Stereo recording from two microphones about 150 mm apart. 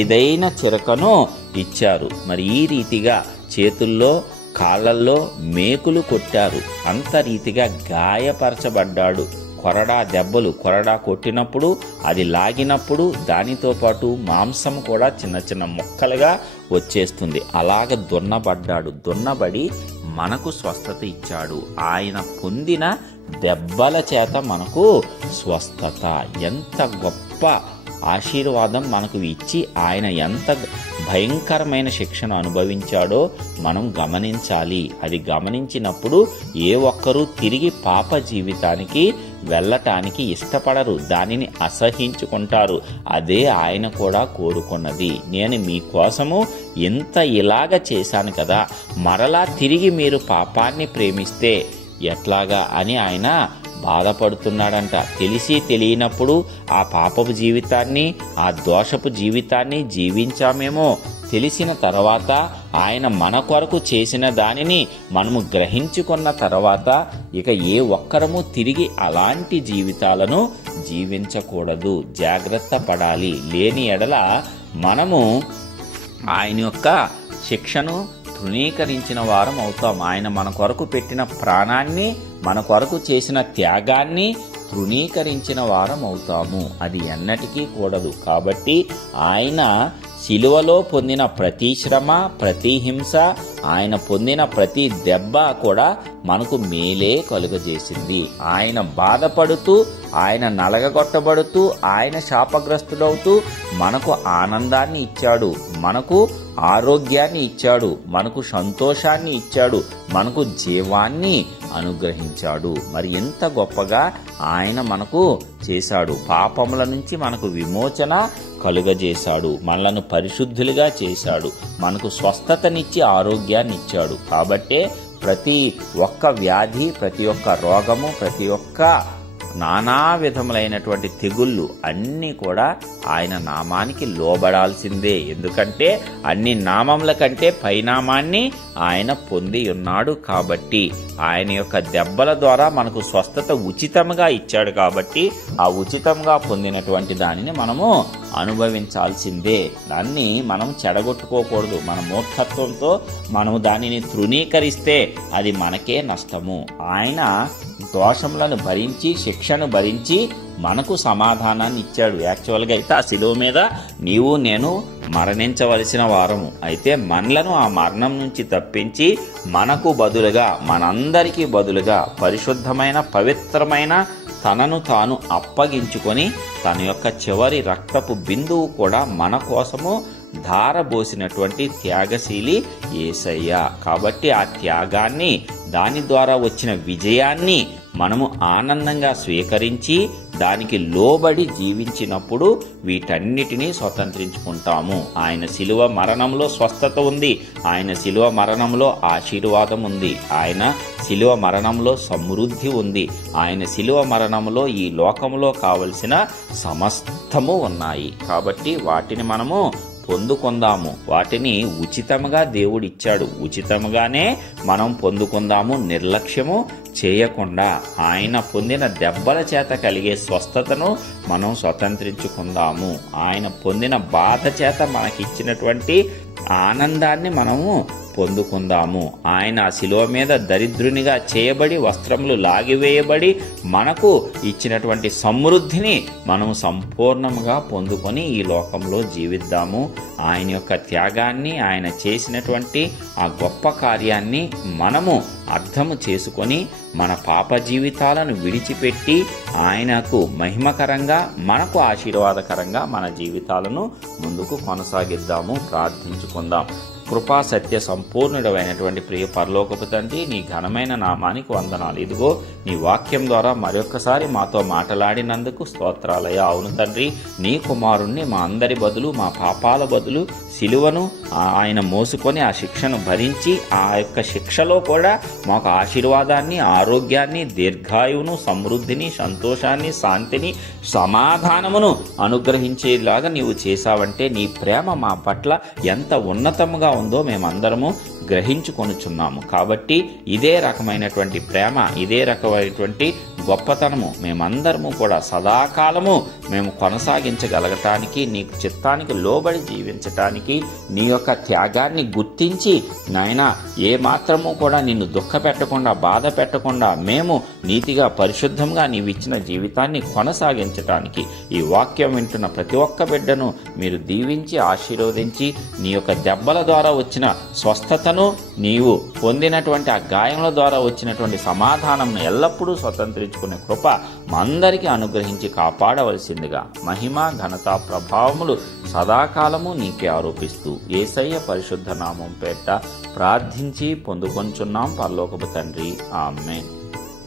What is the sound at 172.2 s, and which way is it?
Speech, 40° left (ahead or behind).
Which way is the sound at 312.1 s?
60° left (ahead or behind).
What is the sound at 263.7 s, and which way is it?
Speech, 25° left (ahead or behind).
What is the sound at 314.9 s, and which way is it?
Speech, 35° left (ahead or behind).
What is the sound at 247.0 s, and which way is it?
Speech, 75° left (ahead or behind).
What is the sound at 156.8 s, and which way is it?
Speech, 20° left (ahead or behind).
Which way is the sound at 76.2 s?
5° right (ahead or behind).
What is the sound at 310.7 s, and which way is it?
Speech, 50° left (ahead or behind).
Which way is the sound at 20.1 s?
5° right (ahead or behind).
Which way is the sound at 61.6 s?
45° left (ahead or behind).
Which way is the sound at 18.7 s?
20° left (ahead or behind).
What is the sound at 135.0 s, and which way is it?
A man's voice, 15° left (ahead or behind).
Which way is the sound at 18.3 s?
35° left (ahead or behind).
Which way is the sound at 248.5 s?
90° left.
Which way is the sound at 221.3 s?
70° left (ahead or behind).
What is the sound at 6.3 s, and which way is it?
Speech, 55° left (ahead or behind).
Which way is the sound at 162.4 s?
40° left (ahead or behind).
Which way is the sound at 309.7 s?
35° left (ahead or behind).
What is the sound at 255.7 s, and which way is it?
Speech, 35° left (ahead or behind).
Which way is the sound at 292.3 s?
50° left (ahead or behind).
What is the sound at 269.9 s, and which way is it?
Speech, 65° left (ahead or behind).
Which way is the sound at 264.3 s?
45° left (ahead or behind).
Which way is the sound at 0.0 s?
45° left (ahead or behind).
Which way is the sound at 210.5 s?
50° left (ahead or behind).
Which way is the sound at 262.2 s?
50° left (ahead or behind).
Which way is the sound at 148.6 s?
15° left (ahead or behind).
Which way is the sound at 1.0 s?
45° left (ahead or behind).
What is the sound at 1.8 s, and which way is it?
Speech, 70° left (ahead or behind).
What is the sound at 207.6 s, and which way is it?
Speech, 5° left (ahead or behind).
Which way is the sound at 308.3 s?
45° left (ahead or behind).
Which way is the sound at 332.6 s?
25° left (ahead or behind).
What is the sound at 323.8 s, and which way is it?
Speech, 40° left (ahead or behind).